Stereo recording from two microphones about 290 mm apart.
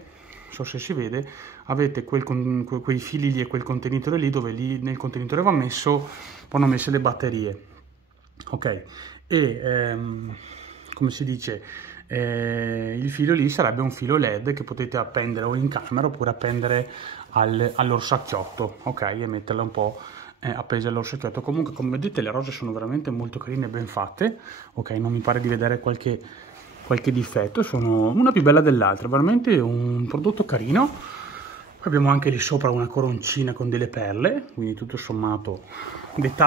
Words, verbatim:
non so se si vede, avete quel con, que, quei fili lì e quel contenitore lì, dove lì nel contenitore va messo, vanno messe le batterie, ok? E ehm, come si dice, eh, il filo lì sarebbe un filo L E D che potete appendere o in camera oppure appendere al, all'orsacchiotto, ok? E metterla un po' eh, appesa all'orsacchiotto. Comunque, come vedete, le rose sono veramente molto carine e ben fatte, ok? Non mi pare di vedere qualche qualche difetto, sono una più bella dell'altra, veramente un prodotto carino. Poi abbiamo anche lì sopra una coroncina con delle perle, quindi tutto sommato dettagli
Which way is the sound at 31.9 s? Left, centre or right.
Centre.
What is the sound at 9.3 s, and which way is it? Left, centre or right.
Speech, centre.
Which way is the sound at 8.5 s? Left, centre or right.
Right.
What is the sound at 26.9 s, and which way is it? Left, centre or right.
Speech, centre.